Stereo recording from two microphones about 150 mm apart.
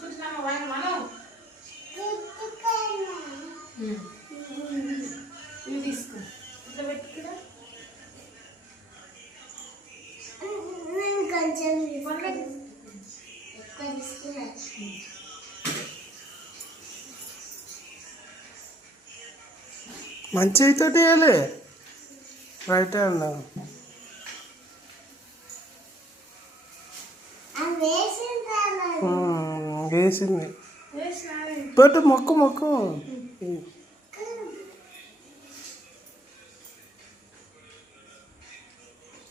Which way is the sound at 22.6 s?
20° left (ahead or behind).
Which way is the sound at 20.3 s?
15° left (ahead or behind).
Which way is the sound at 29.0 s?
20° left (ahead or behind).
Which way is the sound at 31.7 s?
20° left (ahead or behind).